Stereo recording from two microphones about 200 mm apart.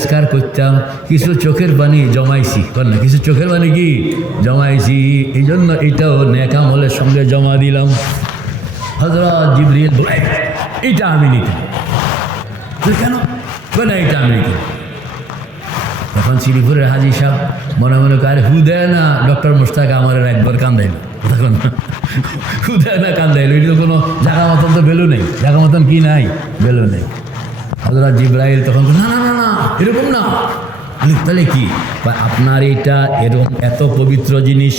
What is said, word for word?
পরিষ্কার করতাম, কিছু চোখের পানি জমাইছি, না কিছু চোখের পানি কি জমাইছি, এই জন্য এটাও নেক আমলের সঙ্গে জমা দিলাম। হযরত জিবরিল বলে এটা আমি নিতাম। কেন বলে এটা আমি নিতাম। তখন শ্রীপুরের হাজি সাহেব মনে মনে করে হু দেয় না ডক্টর মুশতাক আমার একবার কান্দাইল, তখন হু দেয় না কান্দাইল, এটা তো কোনো জায়গা মতন তো বেলু নেই, জায়গা মতন কি নাই বেলু নেই। হযরত জিবরাইল তখন না না না না এরকম না, তাহলে কি আপনার এটা এরকম এত পবিত্র জিনিস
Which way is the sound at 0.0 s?
60° right (ahead or behind).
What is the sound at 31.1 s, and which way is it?
A man's voice, 55° right (ahead or behind).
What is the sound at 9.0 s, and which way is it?
A man's voice, 60° right (ahead or behind).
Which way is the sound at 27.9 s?
60° right (ahead or behind).